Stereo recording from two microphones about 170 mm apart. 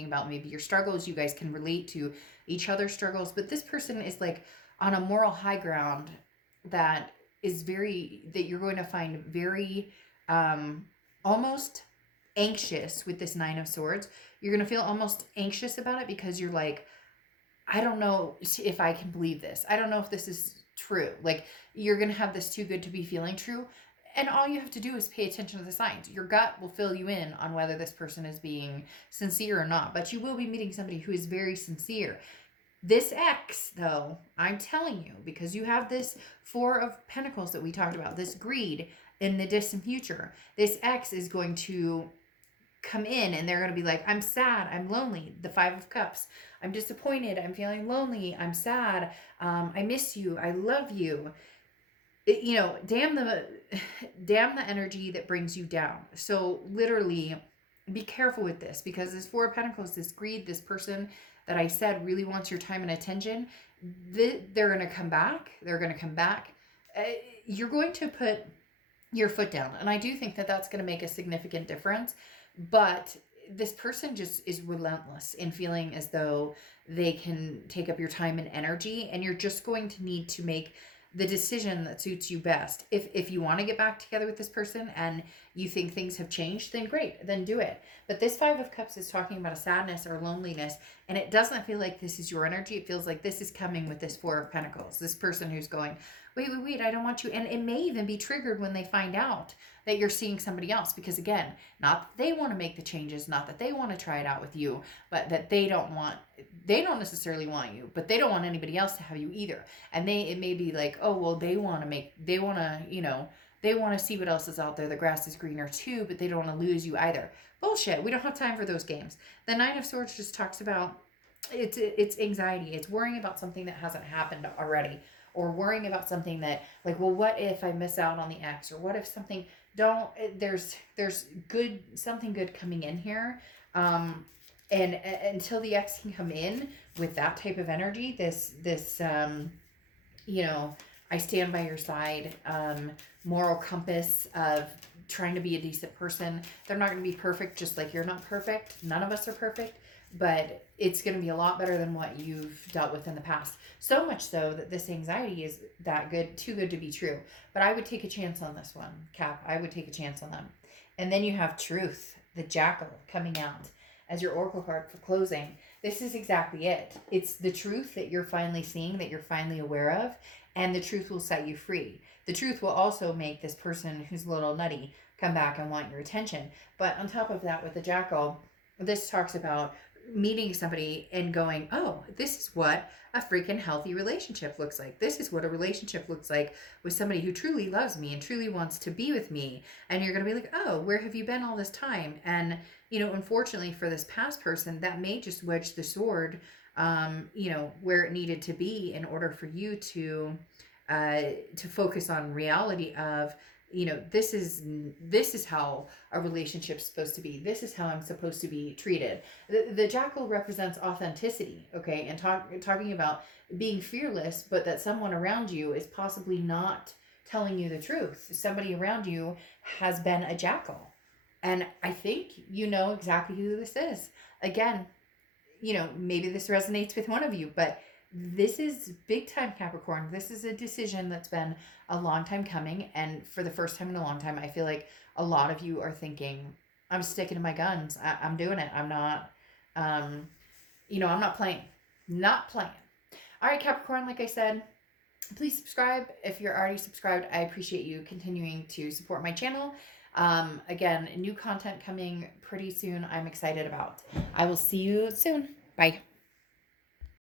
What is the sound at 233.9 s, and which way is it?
A woman's voice, 50° left (ahead or behind).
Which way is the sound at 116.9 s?
60° left (ahead or behind).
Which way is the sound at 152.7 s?
55° left (ahead or behind).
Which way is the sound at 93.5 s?
60° left (ahead or behind).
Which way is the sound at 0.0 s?
60° left (ahead or behind).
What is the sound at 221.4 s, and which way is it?
Speech, 60° left (ahead or behind).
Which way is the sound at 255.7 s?
60° left (ahead or behind).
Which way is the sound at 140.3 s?
55° left (ahead or behind).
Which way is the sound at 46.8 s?
55° left (ahead or behind).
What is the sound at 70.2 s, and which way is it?
Speech, 60° left (ahead or behind).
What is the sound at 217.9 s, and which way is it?
Speech, 50° left (ahead or behind).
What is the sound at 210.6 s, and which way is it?
Speech, 55° left (ahead or behind).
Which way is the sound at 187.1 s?
65° left (ahead or behind).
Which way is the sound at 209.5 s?
50° left (ahead or behind).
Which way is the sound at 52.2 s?
60° left (ahead or behind).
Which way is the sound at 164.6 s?
50° left (ahead or behind).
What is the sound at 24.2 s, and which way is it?
A woman's voice, 55° left (ahead or behind).